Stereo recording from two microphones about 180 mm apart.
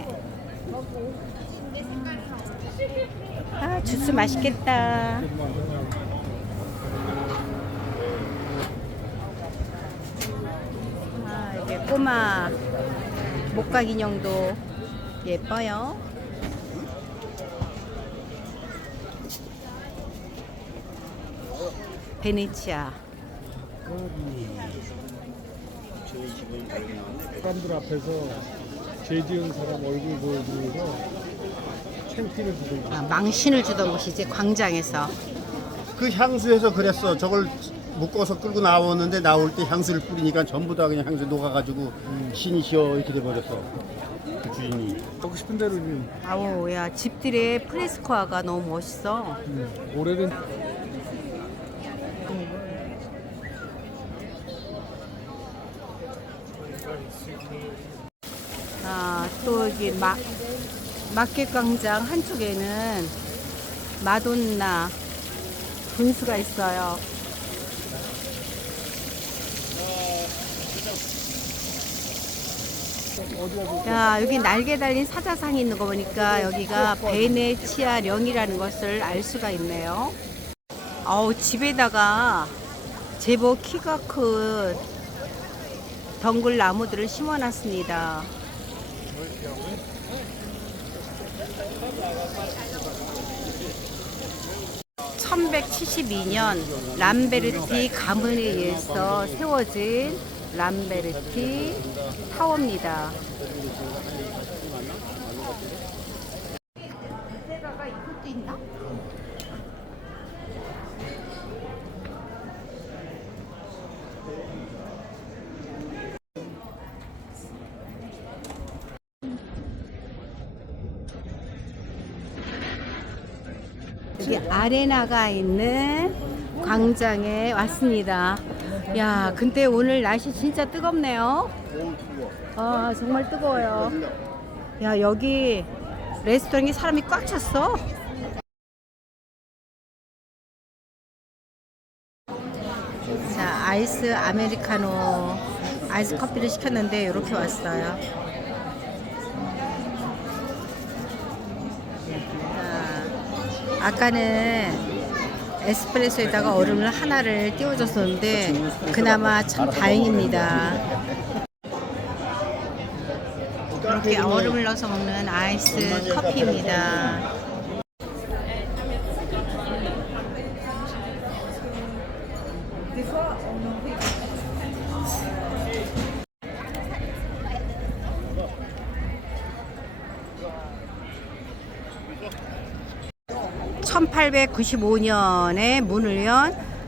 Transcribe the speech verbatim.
아, 주스 맛있겠다. 아, 이게 꼬마 목각 인형도 예뻐요. 베네치아. 사람들 앞에서 죄 지은 사람 얼굴 보여주면서 챔피를 주던 거. 아, 망신을 주던 것이지, 광장에서. 그 향수에서 그랬어. 저걸 묶어서 끌고 나오는데 나올 때 향수를 뿌리니까 전부 다 그냥 향수 녹아가지고 음. 신이 시어 이렇게 돼버렸어. 그 주인이. 하고 싶은 대로 좀. 아우, 야, 집들의 프레스코아가 너무 멋있어. 음. 오래된. 아, 또 여기 마, 마켓 광장 한쪽에는 마돈나 분수가 있어요. 야, 여기 날개 달린 사자상이 있는 거 보니까 여기가 베네치아령이라는 것을 알 수가 있네요. 아우, 집에다가 제법 키가 큰 덩굴 나무들을 심어놨습니다. 천백칠십이 년 람베르티 가문에 의해서 세워진 람베르티 타워입니다. 이세가가 이것도 있나? 여기 아레나가 있는 광장에 왔습니다. 야, 근데 오늘 날씨 진짜 뜨겁네요. 아, 정말 뜨거워요. 야, 여기 레스토랑에 사람이 꽉 찼어. 자, 아이스 아메리카노, 아이스 커피를 시켰는데 이렇게 왔어요. 아까는 에스프레소에다가 얼음을 하나를 띄워줬었는데 그나마 참 다행입니다. 이렇게 얼음을 넣어서 먹는 아이스 커피입니다. 천팔백구십오 년에 문을 연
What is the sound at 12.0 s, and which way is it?
A woman's voice, centre (ahead or behind).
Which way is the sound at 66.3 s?
5° left (ahead or behind).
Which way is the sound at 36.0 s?
25° right (ahead or behind).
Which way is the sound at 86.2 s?
5° left (ahead or behind).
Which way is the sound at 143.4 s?
Centre (ahead or behind).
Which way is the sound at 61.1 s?
5° left (ahead or behind).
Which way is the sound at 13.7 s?
Centre (ahead or behind).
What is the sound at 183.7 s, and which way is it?
Speech, 5° left (ahead or behind).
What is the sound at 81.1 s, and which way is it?
Speech, 10° left (ahead or behind).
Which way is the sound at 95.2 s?
5° left (ahead or behind).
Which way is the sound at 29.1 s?
50° right (ahead or behind).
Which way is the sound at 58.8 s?
5° left (ahead or behind).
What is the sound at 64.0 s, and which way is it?
Speech, centre (ahead or behind).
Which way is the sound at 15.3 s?
Centre (ahead or behind).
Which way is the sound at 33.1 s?
Centre (ahead or behind).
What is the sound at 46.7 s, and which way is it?
Speech, 5° left (ahead or behind).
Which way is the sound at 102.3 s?
5° left (ahead or behind).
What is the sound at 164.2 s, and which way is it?
Speech, 10° left (ahead or behind).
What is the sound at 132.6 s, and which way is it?
Speech, 10° right (ahead or behind).